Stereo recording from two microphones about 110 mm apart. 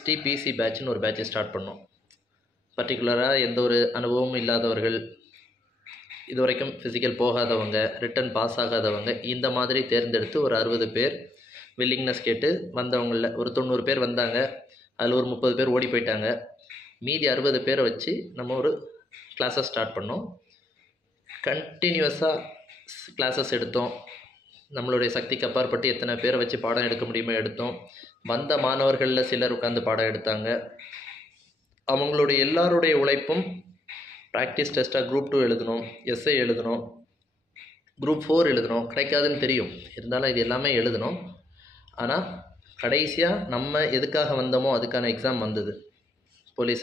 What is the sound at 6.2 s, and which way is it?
Speech, 20° right (ahead or behind).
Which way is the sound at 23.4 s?
25° right (ahead or behind).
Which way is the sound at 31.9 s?
20° right (ahead or behind).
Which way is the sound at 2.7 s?
20° right (ahead or behind).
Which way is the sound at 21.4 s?
25° right (ahead or behind).